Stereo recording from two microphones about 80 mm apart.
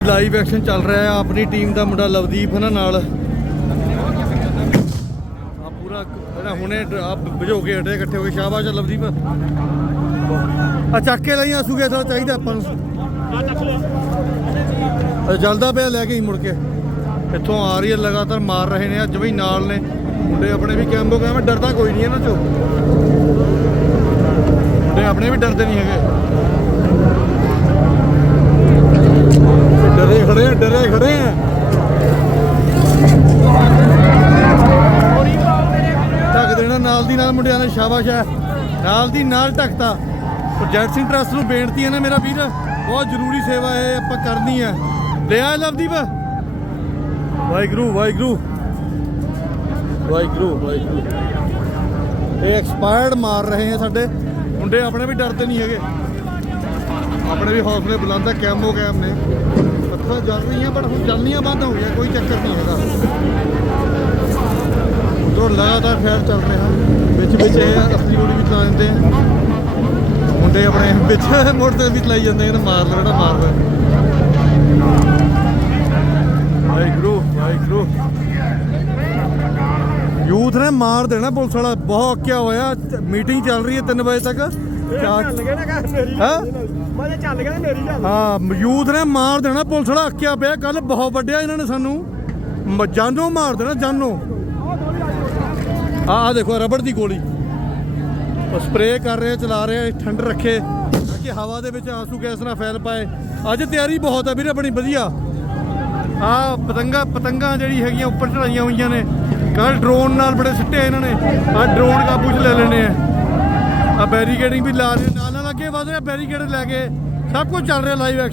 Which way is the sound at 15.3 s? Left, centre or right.
Right.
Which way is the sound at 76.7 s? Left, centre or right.
Left.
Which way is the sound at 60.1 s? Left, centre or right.
Left.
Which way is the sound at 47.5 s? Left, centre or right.
Right.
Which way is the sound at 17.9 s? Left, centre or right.
Centre.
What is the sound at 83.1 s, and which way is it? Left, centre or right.
Speech, left.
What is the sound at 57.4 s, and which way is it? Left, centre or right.
Speech, left.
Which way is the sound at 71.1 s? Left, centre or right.
Left.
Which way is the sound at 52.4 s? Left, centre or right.
Right.